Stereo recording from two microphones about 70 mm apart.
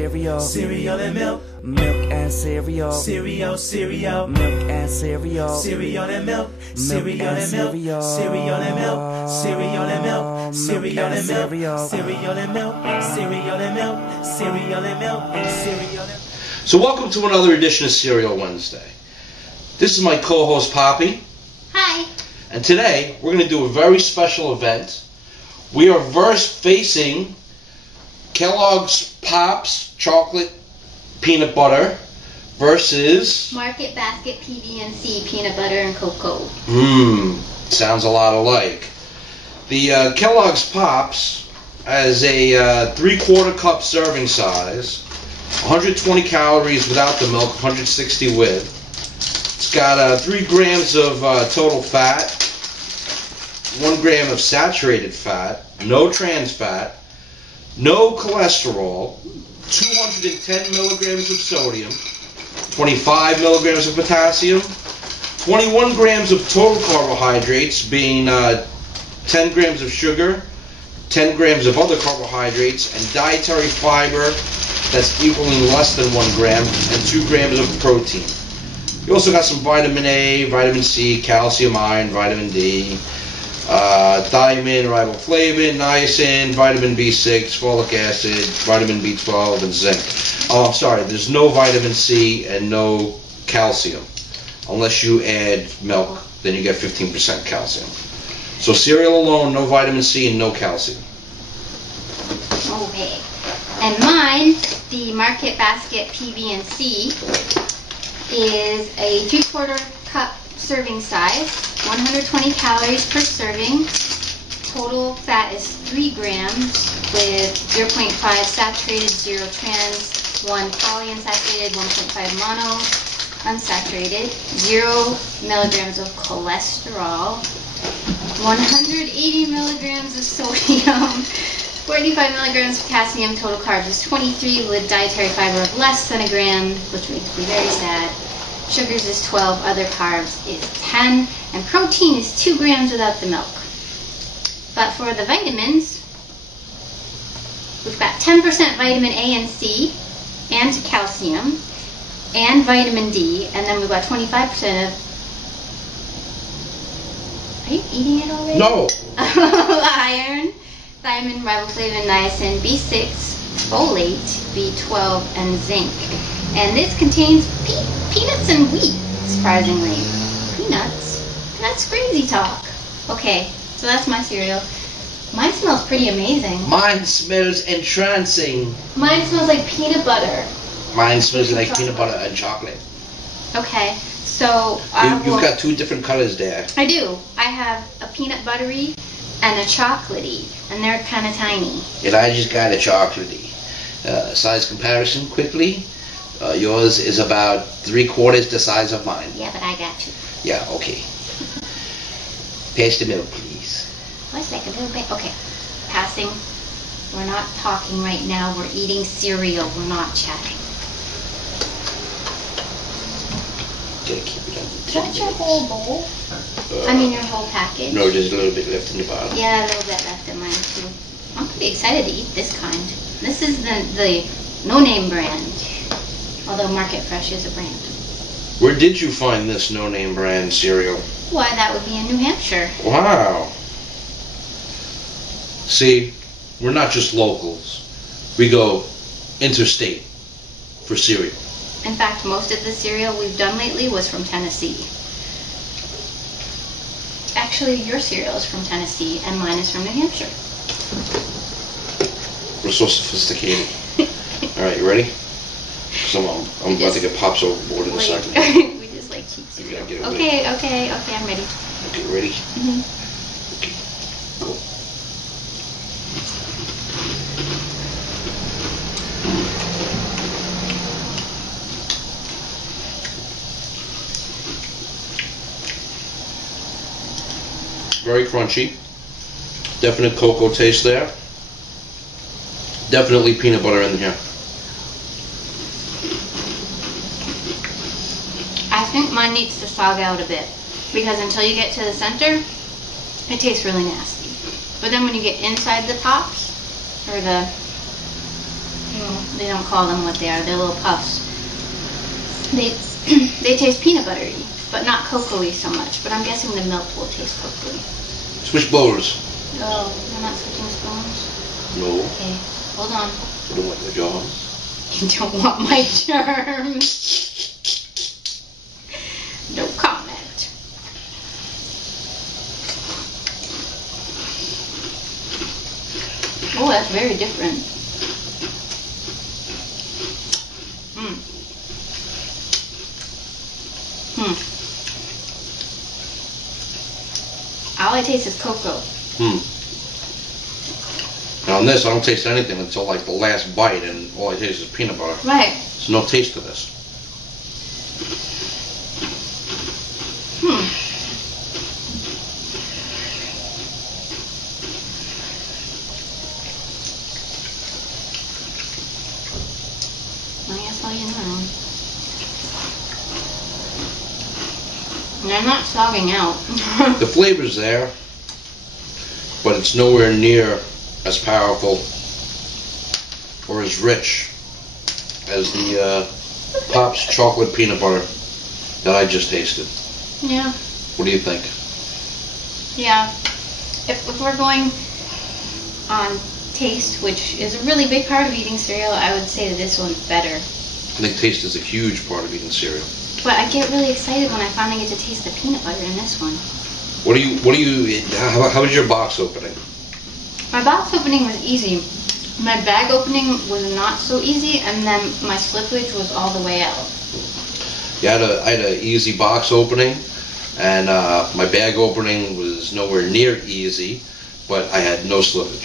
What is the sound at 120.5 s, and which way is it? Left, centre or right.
Speech, centre.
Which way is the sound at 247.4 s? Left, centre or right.
Centre.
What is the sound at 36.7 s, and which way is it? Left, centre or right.
Speech, centre.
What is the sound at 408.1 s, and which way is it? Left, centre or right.
Speech, centre.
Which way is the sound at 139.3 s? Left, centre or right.
Centre.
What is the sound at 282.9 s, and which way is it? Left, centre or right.
Speech, centre.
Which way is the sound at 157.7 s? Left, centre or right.
Right.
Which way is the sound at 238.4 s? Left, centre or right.
Centre.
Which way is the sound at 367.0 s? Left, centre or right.
Centre.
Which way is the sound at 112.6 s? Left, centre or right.
Centre.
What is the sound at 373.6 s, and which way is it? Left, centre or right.
Speech, centre.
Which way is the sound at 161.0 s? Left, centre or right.
Centre.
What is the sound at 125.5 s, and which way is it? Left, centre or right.
A woman's voice, centre.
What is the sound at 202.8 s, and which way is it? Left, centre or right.
Speech, centre.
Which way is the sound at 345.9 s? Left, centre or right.
Centre.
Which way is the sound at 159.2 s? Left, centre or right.
Centre.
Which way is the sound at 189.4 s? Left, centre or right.
Centre.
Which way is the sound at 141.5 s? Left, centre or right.
Right.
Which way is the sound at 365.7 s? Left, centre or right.
Centre.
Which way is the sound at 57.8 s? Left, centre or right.
Centre.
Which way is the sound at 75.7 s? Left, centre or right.
Centre.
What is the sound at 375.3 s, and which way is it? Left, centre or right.
Speech, centre.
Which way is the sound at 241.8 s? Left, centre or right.
Centre.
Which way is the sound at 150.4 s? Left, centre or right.
Centre.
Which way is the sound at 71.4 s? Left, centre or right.
Centre.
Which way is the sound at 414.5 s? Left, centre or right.
Centre.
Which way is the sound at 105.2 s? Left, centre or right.
Right.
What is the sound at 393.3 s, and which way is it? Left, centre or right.
A woman's voice, centre.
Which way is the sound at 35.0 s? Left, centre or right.
Centre.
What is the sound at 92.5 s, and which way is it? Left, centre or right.
A woman's voice, centre.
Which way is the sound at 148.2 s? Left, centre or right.
Centre.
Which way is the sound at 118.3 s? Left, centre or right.
Centre.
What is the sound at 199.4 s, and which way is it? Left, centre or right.
A woman's voice, centre.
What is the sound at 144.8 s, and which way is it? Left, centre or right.
A woman's voice, centre.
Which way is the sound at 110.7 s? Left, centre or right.
Centre.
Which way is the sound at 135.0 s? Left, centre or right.
Centre.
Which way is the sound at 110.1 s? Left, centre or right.
Centre.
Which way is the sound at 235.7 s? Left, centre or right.
Centre.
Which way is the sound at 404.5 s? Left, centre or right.
Centre.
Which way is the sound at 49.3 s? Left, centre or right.
Centre.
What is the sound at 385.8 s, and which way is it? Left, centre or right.
A woman's voice, centre.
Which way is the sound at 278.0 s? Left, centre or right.
Centre.